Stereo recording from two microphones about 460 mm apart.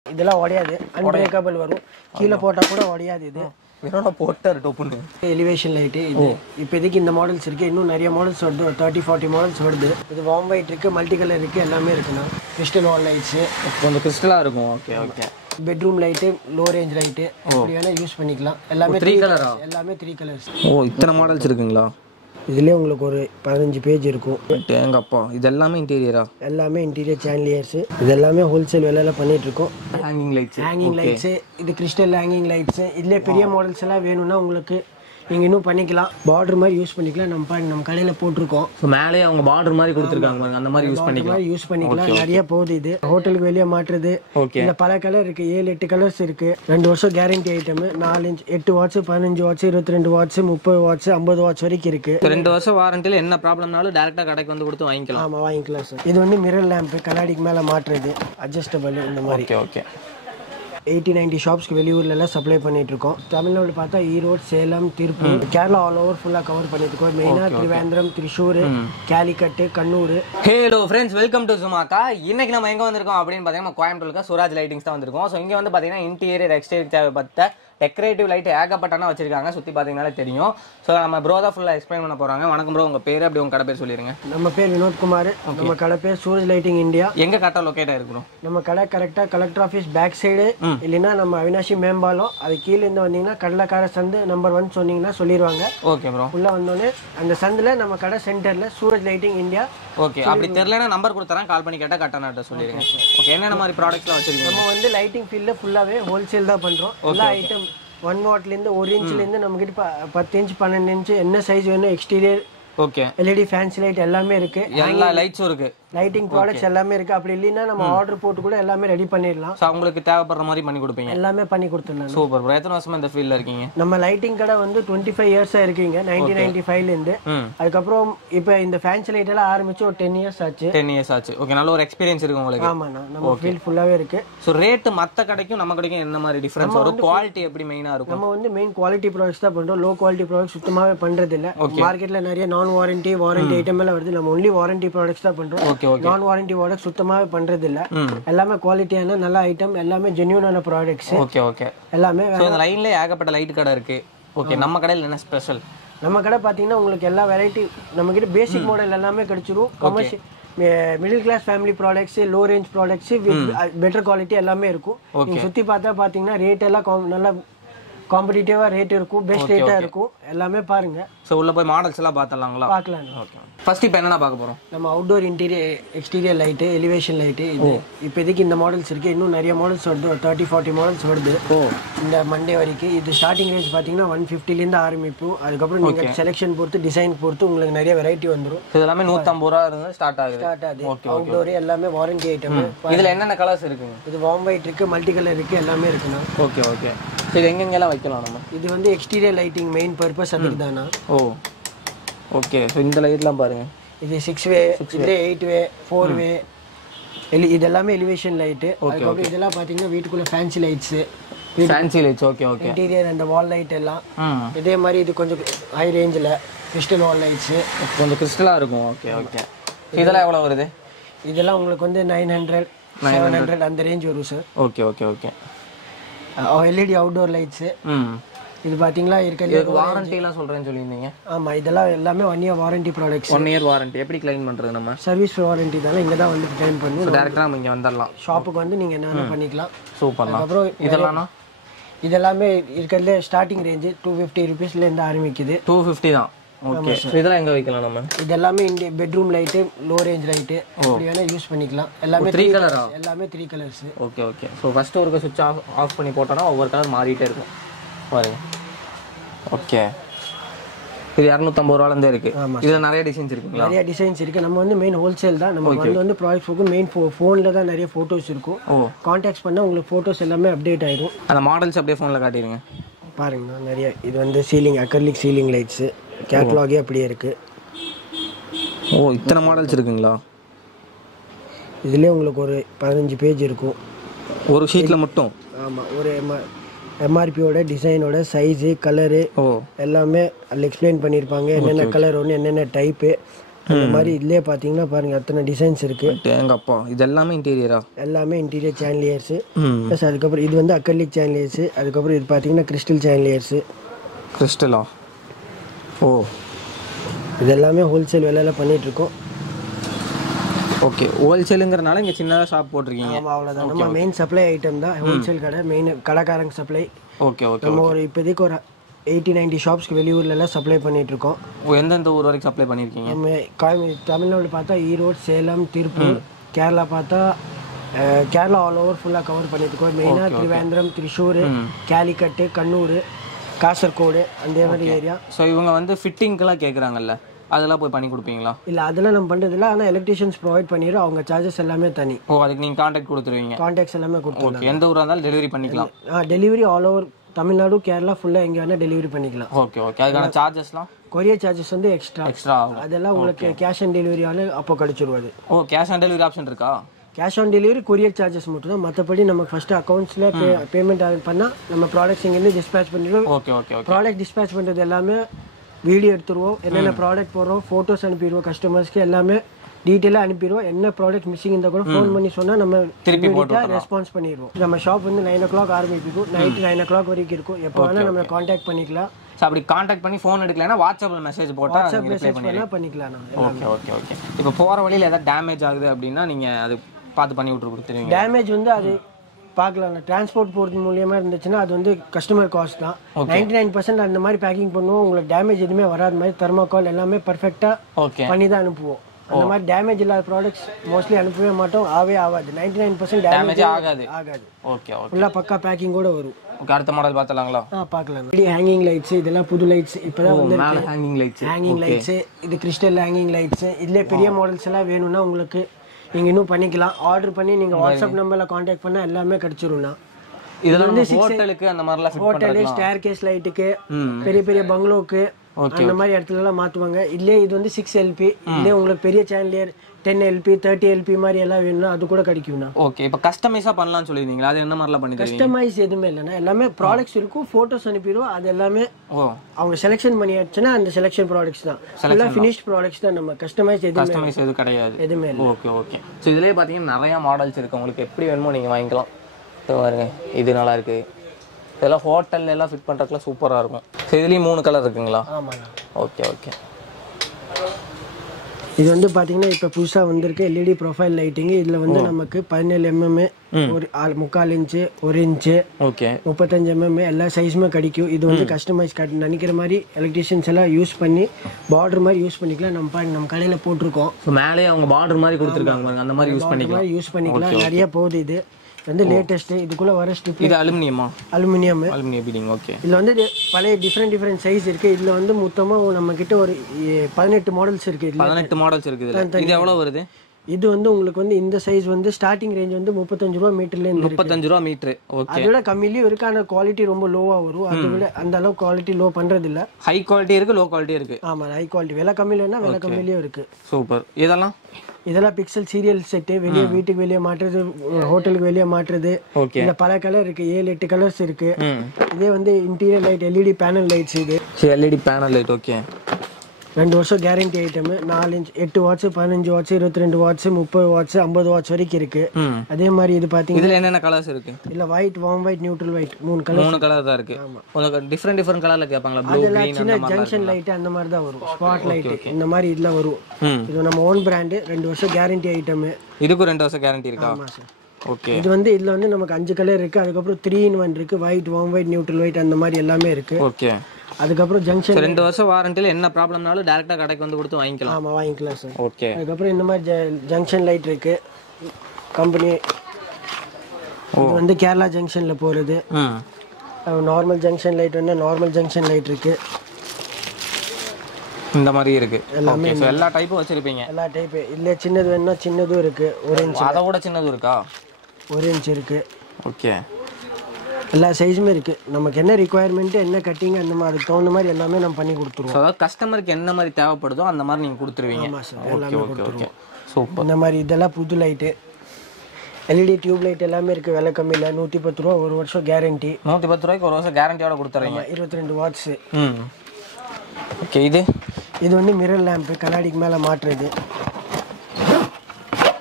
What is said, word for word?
இதெல்லாம் உடையாது, அன்பிரேக்கபிள் வரும், கீழே போட்டா கூட உடையாது. இது என்னடா போட்டார் டோப்புன்னு எலிவேஷன் லைட்டு. இது இப்போதைக்கு இந்த மாடல்ஸ் இருக்கு, இன்னும் நிறைய மாடல்ஸ் வருது, ஒரு தேர்ட்டி ஃபார்ட்டி மாடல்ஸ் வருது. இது வார்ம் ஒயிட் இருக்கு, மல்டி கலர் இருக்கு, எல்லாமே இருக்குண்ணா. கிறிஸ்டல் வால் லைட்ஸ் கொஞ்சம் கிறிஸ்டலாக இருக்கும். Okay okay. Bedroom light, low range light, அப்படி வேணா யூஸ் பண்ணிக்கலாம். எல்லாமே த்ரீ கலரா? எல்லாமே த்ரீ கலர்ஸ். ஓ, இத்தனை மாடல்ஸ் இருக்குங்களா? இதுலேயே உங்களுக்கு ஒரு பதினஞ்சு பேஜ் இருக்கும். எங்கள் அப்பா இது எல்லாமே இன்டீரியரா? எல்லாமே இன்டீரியர் சான்லியர்ஸ். இது எல்லாமே ஹோல்சேல் விலையில பண்ணிட்டு இருக்கோம். ஹேங்கிங் லைட்ஸ், ஹேங்கிங் லைட்ஸ், இது கிறிஸ்டல் ஹேங்கிங் லைட்ஸ். இதுலேயே பெரிய மாடல்ஸ் எல்லாம் வேணும்னா உங்களுக்கு நீங்கள் இன்னும் பண்ணிக்கலாம், பார்டர் மாதிரி யூஸ் பண்ணிக்கலாம். நம்ம நம்ம கடையில் போட்டிருக்கோம். மேலே அவங்க பார்டர் மாதிரி கொடுத்துருக்காங்க, அந்த மாதிரி யூஸ் பண்ணிக்கலாம். யூஸ் பண்ணிக்கலாம். நிறைய போகுது. இது ஹோட்டலுக்கு வெளியே மாட்டுறது. இந்த பல கலர் இருக்கு, ஏழு எட்டு கலர்ஸ் இருக்கு. ரெண்டு வருஷம் கேரண்டி ஐட்டம். நாலு இன்ச், எட்டு வாட்ஸ், பதினஞ்சு வாட்ஸ், இருபத்தி ரெண்டு வாட்ஸ், முப்பது வாட்ஸ், ஐம்பது வாட்ஸ் வரைக்கும் இருக்கு. ரெண்டு வருஷம் வாரண்டியில் என்ன ப்ராப்ளம்னாலும் டேரக்டா கடைக்கு வந்து கொடுத்து வாங்கிக்கலாம். ஆமா, வாங்கிக்கலாம் சார். இது வந்து மிரர் லேம்ப், கண்ணாடிக்கு மேலே மாட்டுறது, அட்ஜஸ்டபிள், இந்த மாதிரி. ஓகே. எயிட்டி நைன்டி ஷாப்ஸ்க்கு வெளியூர்ல எல்லாம் சப்ளை பண்ணிட்டு இருக்கோம். தமிழ்நாடு பார்த்தா ஈரோடு, சேலம், திருப்பூர், கேரளா ஆல் ஓவர் ஃபுல்லா கவர் பண்ணிட்டு இருக்கோம். மெயினா Trivandrum, Thrissur, Calicut, Kannur. Hello friends, welcome to சுமாக்கா. இன்னைக்கு நம்ம எங்க வந்திருக்கோம் அப்படின்னு பாத்தீங்கன்னா கோயம்புத்தூர்ல சுராஜ் லைட்டிங்ஸ் தான் வந்திருக்கோம். ஸோ இங்க வந்து பாத்தீங்கன்னா இன்டீரியர் எக்ஸ்டீரியர் தேவைப்பட்ட டெக்கரேட்டிவ் லைட் ஏகப்பட்டனா வச்சிருக்காங்க. சுத்தி பாத்தீங்கன்னாலே தெரியும். ஸோ நம்ம ப்ரோ தான் ஃபுல்லா எக்ஸ்பிளைன் பண்ண போறாங்க. வணக்கம் ப்ரோ, உங்க பேரு அப்படி உங்க கடை பேர் சொல்லிருங்க. நம்ம பேர் வினோத்குமார். நம்ம கடை பேர் சூரஜ் லைட்டிங் இந்தியா. எங்க கரெக்டா லொகேட் ஆயிருக்கோம்? நம்ம கடை கரெக்டா கலெக்டர் ஆஃபீஸ் பேக் சைடு, இல்லைன்னா நம்ம அவினாஷி மேம்பாலம், அது கீழே இருந்து வந்தீங்கன்னா கடலக்கார சந்து நம்பர் ஒன் சொன்னீங்கன்னா சொல்லிடுவாங்க. Okay bro. உள்ள வந்தோடனே அந்த சந்தில் நம்ம கடை சென்டர்ல சூரஜ் லைட்டிங் இந்தியா. ஓகே. அப்படி தெரியலனா நம்பர் கொடுத்தறேன், கால் பண்ணி கேட்டா கரெக்டான சொல்லிடுங்க. ஓகே. என்னென்ன மாதிரி ப்ராடக்ட்ஸ்லாம் வச்சிருக்கீங்க? நம்ம வந்து லைட்டிங் ஃபீல்ட்ல ஃபுல்லாவே ஹோல்சேல் தான் பண்றோம். எல்லா ஐட்டம் ஒன் வாட்லேருந்து ஒரு இன்ச்லேருந்து நம்ம கிட்ட பத்து இன்ச் பன்னெண்டு இன்ச் என்ன சைஸ் வேணும், exterior, okay, LED fancy light எல்லாமே இருக்கு. எல்லா லைட்ஸும் இருக்கு, லைட்டிங் ப்ராடக்ட்ஸ் எல்லாமே இருக்கு. அப்படி இல்லைன்னா நம்ம ஆர்டர் போட்டு கூட எல்லாமே ரெடி பண்ணிடலாம். சோ உங்களுக்கு தேவைப்படுற மாதிரி பண்ணி கொடுப்பீங்க? எல்லாமே பண்ணி கொடுத்துடலாம். Super bro. எத்தனை வருஷமா இந்த ஃபீல்ட்ல இருக்கீங்க? நம்ம லைட்டிங் கடை வந்து டுவெண்ட்டி ஃபைவ் இயர்ஸா இருக்கீங்க, நைன்டீன் நைன்டி ஃபைவ்ல இருந்து. அதுக்கப்புறம் இப்போ இந்த ஃபேன்சி லைட் எல்லாம் ஆரம்பிச்சு ஒரு டென் இயர்ஸ் ஆச்சு. டென் இயர்ஸ் ஆச்சு. ஓகே. நல்ல ஒரு எக்ஸ்பீரியன்ஸ் இருக்கு உங்களுக்கு. ஆமாண்ணா, நம்ம ஃபீல்ட் ஃபுல்லாவே இருக்கு. சோ ரேட் மத்த கடைக்கும் நம்ம கடைக்கும் என்ன மாதிரி டிஃபரன்ஸ் வரும்? குவாலிட்டி எப்படி மெயினா இருக்கும்? நம்ம வந்து மெயின் குவாலிட்டி ப்ராடக்ட்ஸ் தான் பண்றோம். லோ குவாலிட்டி ப்ராடக்ட்ஸ் சுத்தமாவே பண்றது இல்ல. மார்க்கெட்ல நிறைய நான் வாரண்டி வாரண்டி ஐட்டம் எல்லாம் வருது. நம்ம ஒன்லி வாரண்டி ப்ராடக்ட்ஸ் தான் பண்றோம். நான் வாரண்டி ப்ராடக்ட்ஸ் சுத்தமாவே பண்றது இல்ல. எல்லாமே குவாலிட்டியான நல்ல ஐட்டம், எல்லாமே ஜென்யூனான ப்ராடக்ட்ஸ். Okay okay. எல்லாமே இந்த லைன்ல ஏகப்பட்ட லைட் கடை இருக்கு. ஓகே. நம்ம கடையில என்ன ஸ்பெஷல்? நம்ம கடை பாத்தீங்கன்னா உங்களுக்கு எல்லா வெரைட்டி நம்ம கிட்ட பேசிக் மாடல் எல்லாமே கிடைச்சிரும். Commercial, middle class family products, low range products, better quality எல்லாமே இருக்கும். நீங்க சுத்தி பார்த்தா பாத்தீங்கன்னா ரேட் எல்லாம் நல்லா காம்படிட்டிவா ரேட் இருக்கும் பெஸ்ட் ரேட்டா இருக்கும் எல்லாமே பாருங்க சோ உள்ள போய் மாடல்ஸ் எல்லாம் பார்த்தலாம்ங்களா பார்க்கலாம் ஓகே ஃபர்ஸ்ட் இப்போ என்னன்னா பார்க்க போறோம் நம்ம outdoor interior exterior light elevation light இது இப்போதைக்கு இந்த மாடல்ஸ் இருக்கு இன்னும் நிறைய மாடல்ஸ் வருது thirty forty மாடல்ஸ் வருது இந்த மண்டே வரைக்கும் இது ஸ்டார்டிங் ரேஞ்ச் பாத்தீங்கன்னா one fifty ல இருந்து ஆரம்பிக்கும் அதுக்கு அப்புறம் நீங்க செலக்ஷன் பொறுத்து டிசைன் பொறுத்து உங்களுக்கு நிறைய வெரைட்டி வந்துரும் இது எல்லாமே one fifty ரூபாய் இருந்து ஸ்டார்ட் ஆகுது ஸ்டார்ட் ஆகுது ஓகே அவுட்டோர் எல்லாமே வாரண்டி ஐட்டம் இதுல என்னென்ன கலர்ஸ் இருக்குங்க இது வார்ம் ஒயிட் இருக்கு மல்டி கலர் இருக்கு எல்லாமே இருக்குனா ஓகே ஓகே இது எங்க எங்க எல்லாம் வைக்கலாம் நம்ம இது வந்து எக்ஸ்டீரியர் லைட்டிங் மெயின் பர்பஸ் அதுதானா ஓ ஓகே சோ இந்த லைட்லாம் பாருங்க இது six வே இது eight வே four வே இது எல்லாமே எலிவேஷன் லைட் அதுக்கு அப்புறம் இதெல்லாம் பாத்தீங்கன்னா வீட்டுக்குள்ள fancy lights fancy lights okay okay interior அந்த வால் லைட் எல்லாம் இதே மாதிரி இது கொஞ்சம் ஹை ரேஞ்சில கிறிஸ்டல் வால் லைட்ஸ் கொஞ்சம் கிறிஸ்டலா இருக்கும் ஓகே ஓகே இதெல்லாம் எவ்வளவு வருது இதெல்லாம் உங்களுக்கு வந்து nine hundred seven hundred அந்த ரேஞ்ச் வரும் sir okay okay okay L E D outdoor lights இது பாத்தீங்களா இருக்கல வாரண்டி எல்லாம் சொல்றேன்னு சொல்லிருந்தீங்க ஆமா இதெல்லாம் எல்லாமே one year warranty products one year warranty எப்படி க்ளைம் பண்றது நம்ம சர்வீஸ் வாரண்டி தான இங்க தான் வந்து க்ளைம் பண்ணனும் டைரக்ட்டா நம்ம இங்க வந்தறலாம் ஷாப்புக்கு வந்து நீங்க என்னென்ன பண்ணிக்கலாம் சூப்பர்லாம் அப்புறம் இதெல்லாம் இதெல்லாம் இருக்கல starting range two fifty rupees ல இருந்து ஆரம்பிக்குது two fifty தான் ஓகே இதெல்லாம் எங்க வைக்கலாம் நம்ம இதெல்லாம் இந்த bedroom light low range light அப்படி வேணா யூஸ் பண்ணிக்கலாம் எல்லாமே three கலரா எல்லாமே three colours okay okay so first ஒருக்க ஸ்விட்ச் ஆஃப் ஆஃப் பண்ணி போட்டனா ஒவ்வொரு கலர் மாறிட்டே இருக்கும் பாருங்க ஓகே இது two fifty ரூபாயில இருந்தே இருக்கு இதுல நிறைய டிசைன்ஸ் இருக்குங்களா நிறைய டிசைன்ஸ் இருக்கு நம்ம வந்து மெயின் ஹோல்சேல் தான் நம்ம வந்து வந்து ப்ராடக்ட்ஸ் போக்கு மெயின் ஃபோன்ல தான் நிறைய போட்டோஸ் இருக்கும் கான்டாக்ட்ஸ் பண்ணா உங்களுக்கு போட்டோஸ் எல்லாமே அப்டேட் ஆயிடும் அந்த மாடல்ஸ் அப்படியே ஃபோன்ல காட்டிடுங்க பாருங்க நிறைய இது வந்து சீலிங் அக்ரிலிக் சீலிங் லைட்ஸ் கேட்டலாகே அப்படியே இருக்கு ஓ இத்தனை மாடல்ஸ் இருக்குங்களா இதுலயே உங்களுக்கு ஒரு பதினஞ்சு பேஜ் இருக்கும் ஒரு ஷீட்ல மட்டும் ஆமா ஒரு M R P ஓட டிசைனோட சைஸ் கலர் எல்லாமே அதுல எக்ஸ்பிளைன் பண்ணிருப்பாங்க என்னென்ன கலர் ஒன்னு என்னென்ன டைப் அந்த மாதிரி இதுலயே பாத்தீங்கன்னா பாருங்க அத்தனை டிசைன்ஸ் இருக்கு ஏங்கப்பா இதெல்லாம் இன்டீரியரா எல்லாமே இன்டீரியர் சான்லியர்ஸ் ப்ளஸ் அதுக்கு அப்புறம் இது வந்து அக்ரிலிக் சான்லியர்ஸ் அதுக்கு அப்புறம் இது பாத்தீங்கன்னா கிறிஸ்டல் சான்லியர்ஸ் கிறிஸ்டலா ஓ, இது எல்லாமே ஹோல்சேல் விலையில் பண்ணிகிட்ருக்கோம். ஓகே, ஹோல்சேலுங்கிறனால இங்கே சின்னதாக ஷாப் போட்டிருக்கீங்க. ஆமாம், அவ்வளோதான். நம்ம மெயின் சப்ளை ஐட்டம் தான் ஹோல்சேல் கடை, மெயின் கடைக்காரங்க சப்ளை. Okay okay. நம்ம ஒரு இப்போதைக்கு ஒரு எயிட்டி நைன்ட்டி ஷாப்ஸ்க்கு வெளியூர்லலாம் சப்ளை பண்ணிகிட்ருக்கோம். எந்தெந்த ஊர் வரைக்கும் சப்ளை பண்ணியிருக்கீங்க? நம்ம காய் தமிழ்நாடு பார்த்தா ஈரோடு, சேலம், திருப்பூர். கேரளா பார்த்தா கேரளா ஆல் ஓவர் ஃபுல்லாக கவர் பண்ணியிருக்கோம். மெயினாக திருவேந்திரம், திரிசூர், கேலிக்கட்டு, கண்ணூர், காசர்கோடு அந்த மாதிரி ஏரியா. ஸோ இவங்க வந்து ஃபிட்டிங்க்கெல்லாம் கேட்குறாங்கல்ல, அதெல்லாம் போய் பண்ணி கொடுப்பீங்களா? இல்லை, அதெல்லாம் நம்ம பண்ணுறதில்ல. ஆனால் எலக்ட்ரிஷியன்ஸ் ப்ரொவைட் பண்ணிடுறோம். அவங்க சார்ஜஸ் எல்லாமே தனி. ஓ, அதுக்கு நீங்கள் கான்டாக்ட் கொடுத்துருவீங்க? கான்டாக்ட்ஸ் எல்லாமே கொடுத்துருவோம். எந்த ஊராக இருந்தாலும் டெலிவரி பண்ணிக்கலாம். ஆ, delivery all over Tamil Nadu, Kerala ஃபுல்லாக எங்கே வேணால் டெலிவரி பண்ணிக்கலாம். Okay okay. அதுக்கான சார்ஜஸ்லாம்? கொரியர் சார்ஜஸ் வந்து எக்ஸ்ட்ரா எக்ஸ்ட்ரா ஆகும். அதெல்லாம் உங்களுக்கு கேஷ் ஆன் டெலிவரியால அப்போ கிடச்சிருவாது. ஓ, கேஷ் ஆன் டெலிவரி ஆப்ஷன் இருக்கா? Cash on delivery courier charges மட்டும் தான். மற்றபடி நம்ம ஃபர்ஸ்ட் அக்கௌண்ட்ஸில் பே பேமெண்ட் பண்ணால் நம்ம ப்ராடக்ட்ஸ் இங்கேருந்து டிஸ்பேச் பண்ணிடுவோம். Okay okay. ப்ராடக்ட் டிஸ்பேச் பண்ணுறது எல்லாமே வீடியோ எடுத்துருவோம். என்னென்ன ப்ராடக்ட் போடுறோம், ஃபோட்டோஸ் அனுப்பிடுவோம். கஸ்டமர்ஸ்க்கு எல்லாமே டீட்டெயிலாக அனுப்பிடுவோம். என்ன ப்ராடக்ட் மிஸ்ஸிங் இருந்தால் கூட ஃபோன் பண்ணி சொன்னால் நம்ம திருப்பி ரெஸ்பான்ஸ் பண்ணிடுவோம். நம்ம ஷாப் வந்து நைன் ஓ கிளாக் ஆரம்பிக்கும், நைட் நைன் ஓ கிளாக் வரைக்கும் இருக்கும். எப்போ வேணால் நம்ம கான்டாக்ட் பண்ணிக்கலாம். ஸோ அப்படி கான்டாக்ட் பண்ணி ஃபோன் எடுக்கலைன்னா வாட்ஸ்அப்பில் மெசேஜ் போட்டால் வாட்ஸ்அப் மெசேஜ் பண்ணால் பண்ணிக்கலாம். Okay okay okay. இப்போ போகிற வழியில் ஏதாவது டேமேஜ் ஆகுது அப்படின்னா நீங்கள் அது பார்த்து பண்ணி விட்டு கொடுத்துருவீங்க? டேமேஜ் வந்து அது பார்க்கலாம். டிரான்ஸ்போர்ட் போகிறது மூலியமாக இருந்துச்சுன்னா அது வந்து கஸ்டமர் காஸ்ட் தான். நைன்டி நைன் பர்சன்ட் அந்த மாதிரி பேக்கிங் பண்ணுவோம். உங்களுக்கு டேமேஜ் எதுவுமே வராத மாதிரி தெர்மோகால் எல்லாமே பர்ஃபெக்டாக பண்ணி தான் அனுப்புவோம். அந்த மாதிரி டேமேஜ் இல்லாத ப்ராடக்ட்ஸ் மோஸ்ட்லி அனுப்பவே மாட்டோம். ஆவே ஆகாது. நைன்டி நைன் பர்சன்ட் டேமேஜ் ஆகாது ஆகாது ஓகே ஓகே. ஃபுல்லாக பக்கா பேக்கிங் கூட வரும். ஓகே, அடுத்த மாடல் பார்த்தலாங்களா? ஆ, பார்க்கலாம். இது ஹேங்கிங் லைட்ஸ், இதெல்லாம் புது லைட்ஸ் இப்போதான் வந்து ஹேங்கிங் லைட்ஸ். ஹேங்கிங் லைட்ஸ் இது கிறிஸ்டல் ஹேங்கிங் லைட்ஸ். இதுல பெரிய மாடல்ஸ் எல்லாம் வேணும்னா உங்களுக்கு நீங்கள் இன்னும் பண்ணிக்கலாம். ஆர்டர் பண்ணி நீங்கள் வாட்ஸ்அப் நம்பரில் காண்டாக்ட் பண்ணால் எல்லாமே கிடச்சிரும்ண்ணா. இதெல்லாம் வந்து ஹோட்டலுக்கு அந்த மாதிரிலாம் ஹோட்டலு, ஸ்டேர் கேஸ் லைட்டுக்கு, பெரிய பெரிய பங்களோக்கு அந்த மாதிரி இடத்துல எல்லாம் மாற்றுவாங்க. இதுலேயே இது வந்து சிக்ஸ் எல்பி. இதுலேயே உங்களுக்கு பெரிய சேனலியர் டென் எல்பி, தேர்ட்டி எல்பி மாதிரி எல்லாம் வேணும்னா அது கூட கிடைக்கும்ண்ணா. ஓகே, இப்போ கஸ்டமைஸாக பண்ணலாம்னு சொல்லியிருந்தீங்களா? அது என்ன மாதிரிலாம் பண்ணி? கஸ்டமைஸ் எதுவுமே இல்லைண்ணா. எல்லாமே ப்ராடக்ட்ஸ் இருக்கும், ஃபோட்டோஸ் அனுப்பிடுவோம். அது எல்லாமே அவங்க செலெக்ஷன் பண்ணியாச்சுன்னா அந்த செலெக்ஷன் ப்ராடக்ட்ஸ் தான். எல்லாம் ஃபினிஷ்ட் ப்ராடக்ட்ஸ் தான். நம்ம கஸ்டமைஸ் எதுவும் கஸ்டமைஸ் எதுவும் கிடையாது, எதுவுமே இல்லை. Okay okay. ஸோ இதுலேயே பார்த்தீங்கன்னா நிறையா மாடல்ஸ் இருக்குது. உங்களுக்கு எப்படி வேணுமோ நீங்கள் வாங்கிக்கலாம். பாருங்க, இது நல்லா இருக்குது. இதெல்லாம் ஹோட்டல்ல எல்லாம் ஃபிட் பண்ணுறதுக்குலாம் சூப்பராக இருக்கும். ஸோ இதுலேயும் மூணு கலர் இருக்குங்களா? ஆமாண்ணா. Okay okay. இது வந்து பார்த்தீங்கன்னா இப்போ புதுசாக வந்திருக்கு எல்இடி ப்ரொஃபைல் லைட்டிங்கு. இதில் வந்து நமக்கு பதினேழு எம்எம், ஒரு முக்கால் இன்ச்சு, ஒரு இன்ச்சு, ஓகே, முப்பத்தஞ்சு எம்எம் எல்லா சைஸுமே கிடைக்கும். இது வந்து கஸ்டமைஸ் கட் நினைக்கிற மாதிரி எலக்ட்ரிஷியன்ஸ் எல்லாம் யூஸ் பண்ணி பார்டர் மாதிரி யூஸ் பண்ணிக்கலாம். நம்ம நம்ம கடையில் போட்டிருக்கோம். ஸோ மேலே அவங்க பார்டர் மாதிரி கொடுத்துருக்காங்க, அந்த மாதிரி யூஸ் பண்ணிக்கலாம் யூஸ் பண்ணிக்கலாம் நிறைய போகுது. இது வந்து லேட்டஸ்ட். இதுக்குள்ள வர ஸ்ட்ரிப் இது அலுமினியமா? Aluminium aluminium feeding. ஓகே. இதுல வந்து பழைய டிஃபரெண்ட் டிஃபரெண்ட் சைஸ் இருக்கு. இதுல வந்து மொத்தமா நம்ம கிட்ட ஒரு பதினெட்டு மாடல்ஸ் இருக்கு. இதுல பதினெட்டு மாடல்ஸ் இருக்கு. இது எவ்வளவு வருது? இது வந்து உங்களுக்கு வந்து இந்த சைஸ் வந்து ஸ்டார்டிங் ரேஞ்ச் வந்து முப்பத்தஞ்சு ரூபா மீட்டர்ல இருந்து முப்பத்தஞ்சு ரூபா மீட்டர். ஓகே. அதோட கம்மியிலயும் இருக்கு. ஆனா குவாலிட்டி ரொம்ப லோவா வரும். அதை விட அந்த அளவு குவாலிட்டி லோ பண்றது இல்ல. ஹை குவாலிட்டி இருக்கு, லோ குவாலிட்டி இருக்கு. ஆமா, ஹை குவாலிட்டி விலை கம்மியிலன்னா விலை கம்மியிலயும் இருக்கு. சூப்பர். இதெல்லாம் இதெல்லாம் பிக்சல் சீரியல் செட்டு. வெளியே வீட்டுக்கு வெளியே மாட்டுறது, ஹோட்டலுக்கு வெளியே மாட்டுறது. இதுல பல கலர் இருக்கு, ஏழு எட்டு கலர்ஸ் இருக்கு. இதே வந்து interior light LED panel lights. இது எல்இடி பேனல் லைட். ஓகே. ரெண்டு வருஷம் கேரண்டி ஐட்டம். நாலு இன்ச், எட்டு வாட்ஸ், பதினஞ்சு வாட்ஸ், இருபத்தி ரெண்டு வாட்ஸ், முப்பது வாட்ஸ், ஐம்பது வாட்ஸ் வரைக்கும் இருக்கு. அதே மாதிரி இது பாத்தீங்கன்னா இதுல என்னென்ன கலர்ஸ் இருக்கு? இல்ல white, warm white, neutral white, மூணு கலர் மூணு கலர் தான் இருக்கு. உங்களுக்கு டிஃபரெண்ட் டிஃபரெண்ட் கலர்ல கேட்பாங்களா? ப்ளூ, கிரீன், அந்த மாதிரி ஜங்ஷன் லைட் அந்த மாதிரி தான் வரும். ஸ்பாட் லைட் இந்த மாதிரி இதுல வரும். இது நம்ம ஓன் பிராண்ட். ரெண்டு வருஷம் கேரண்டி ஐட்டம். இதுக்கு ரெண்டு வருஷம் கேரண்டி இருக்கா? ஆமா சார். ஓகே. இது வந்து இதுல வந்து நமக்கு அஞ்சு கலர் இருக்கு. அதுக்கு அப்புறம் த்ரீ இன் ஒன் இருக்கு. White, warm white, neutral white அந்த மாதிரி எல்லாமே இருக்கு. ஓகே. அதுக்கப்புறம் ஜங்ஷன் ரெண்டு வருஷம் வாரண்டில என்ன ப்ராப்ளம்னாலும் டைரக்டா கடைக்கு வந்து கொடுத்து வாங்கிக்கலாம். ஆமா, வாங்கிக்கலாம் சார். ஓகே. அதுக்கப்புறம் இந்த மாதிரி ஜங்ஷன் லைட் இருக்கு கம்பெனி. இது வந்து கேரளா ஜங்ஷன்ல போறது. நார்மல் ஜங்ஷன் லைட் வந்து நார்மல் ஜங்ஷன் லைட் இருக்கு. இந்த மாதிரி இருக்கு எல்லாமே. எல்லா டைப்பும் வச்சிருப்பீங்க? எல்லா டைப். இல்ல சின்னது வேணும்னா சின்னதும் இருக்கு. ஒரு இன்ச் அத விட சின்னதும் இருக்கா? ஒரு இன்ச் இருக்கு. ஓகே. எல்லா சைஸுமே இருக்கு. நமக்கு என்ன ரிக்குவயர்மெண்ட், என்ன கட்டிங், அந்த மாதிரி தகுந்த மாதிரி எல்லாமே நம்ம பண்ணி கொடுத்துருவோம். அதாவது கஸ்டமருக்கு என்ன மாதிரி தேவைப்படுதோ அந்த மாதிரி நீங்க கொடுத்துருவீங்க. ஆமா சார், எல்லாமே கொடுத்துருவோம். சூப்பர். இந்த மாதிரி இதெல்லாம் புது லைட்டு, எல்இடி டியூப் லைட் எல்லாமே இருக்கு. விலை கம்மியில் நூற்றி பத்து ரூபா, ஒரு வருஷம் கேரண்டி. நூற்றி பத்து ரூபாய்க்கு ஒரு வருஷம் கேரண்டியோட கொடுத்துறீங்க. இருபத்தி ரெண்டு வாட்ஸ். ம். ஓகே. இது இது வந்து மிரர் லேம்ப், கண்ணாடிக்கு மேலே மாட்டுறது.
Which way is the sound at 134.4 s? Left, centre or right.
Left.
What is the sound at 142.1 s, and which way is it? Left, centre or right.
Speech, right.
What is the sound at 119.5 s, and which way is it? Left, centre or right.
Speech, left.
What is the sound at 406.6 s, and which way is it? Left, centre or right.
A man's voice, left.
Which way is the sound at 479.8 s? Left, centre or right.
Right.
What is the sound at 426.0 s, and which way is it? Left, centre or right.
Speech, right.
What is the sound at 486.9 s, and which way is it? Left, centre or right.
Speech, right.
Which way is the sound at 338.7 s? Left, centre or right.
Right.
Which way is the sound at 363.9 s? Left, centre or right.
Right.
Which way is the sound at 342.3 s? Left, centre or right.
Left.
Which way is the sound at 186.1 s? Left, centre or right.
Right.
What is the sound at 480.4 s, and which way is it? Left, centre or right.
Speech, left.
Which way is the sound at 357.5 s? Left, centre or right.
Right.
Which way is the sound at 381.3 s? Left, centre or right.
Left.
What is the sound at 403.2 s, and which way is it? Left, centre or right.
Speech, left.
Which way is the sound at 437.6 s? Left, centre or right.
Right.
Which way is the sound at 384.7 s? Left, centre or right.
Left.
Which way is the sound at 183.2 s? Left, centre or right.
Right.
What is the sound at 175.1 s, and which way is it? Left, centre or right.
Speech, right.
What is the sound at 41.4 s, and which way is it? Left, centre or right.
Speech, right.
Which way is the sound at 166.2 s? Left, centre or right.
Right.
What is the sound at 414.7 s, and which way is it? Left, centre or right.
Speech, right.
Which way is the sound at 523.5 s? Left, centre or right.
Left.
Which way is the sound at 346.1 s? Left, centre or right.
Right.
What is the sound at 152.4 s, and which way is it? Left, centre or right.
Speech, left.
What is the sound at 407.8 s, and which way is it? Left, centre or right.
Speech, right.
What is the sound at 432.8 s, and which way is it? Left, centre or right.
Speech, left.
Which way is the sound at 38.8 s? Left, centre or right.
Left.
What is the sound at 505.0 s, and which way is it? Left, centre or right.
Speech, right.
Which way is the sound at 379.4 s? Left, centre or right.
Left.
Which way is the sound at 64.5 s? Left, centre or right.
Right.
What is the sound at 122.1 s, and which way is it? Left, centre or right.
Speech, left.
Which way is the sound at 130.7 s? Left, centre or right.
Left.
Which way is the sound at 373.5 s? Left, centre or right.
Right.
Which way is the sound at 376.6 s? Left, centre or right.
Right.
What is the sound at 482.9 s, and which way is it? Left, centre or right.
Speech, right.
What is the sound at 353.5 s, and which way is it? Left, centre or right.
Speech, right.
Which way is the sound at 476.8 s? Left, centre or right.
Right.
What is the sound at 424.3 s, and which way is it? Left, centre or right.
Speech, right.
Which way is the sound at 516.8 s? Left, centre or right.
Right.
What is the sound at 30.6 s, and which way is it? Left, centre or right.
Speech, right.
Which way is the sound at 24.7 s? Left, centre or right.
Left.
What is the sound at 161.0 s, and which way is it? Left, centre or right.
Speech, right.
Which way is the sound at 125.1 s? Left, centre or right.
Right.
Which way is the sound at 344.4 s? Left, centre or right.
Left.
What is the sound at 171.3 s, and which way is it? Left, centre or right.
Speech, left.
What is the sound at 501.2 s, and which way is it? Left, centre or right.
Speech, right.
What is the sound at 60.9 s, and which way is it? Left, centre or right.
Speech, right.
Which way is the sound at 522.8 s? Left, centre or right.
Right.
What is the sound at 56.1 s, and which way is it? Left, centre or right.
Speech, right.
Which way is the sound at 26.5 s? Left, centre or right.
Centre.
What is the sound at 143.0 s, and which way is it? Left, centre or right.
A man's voice, right.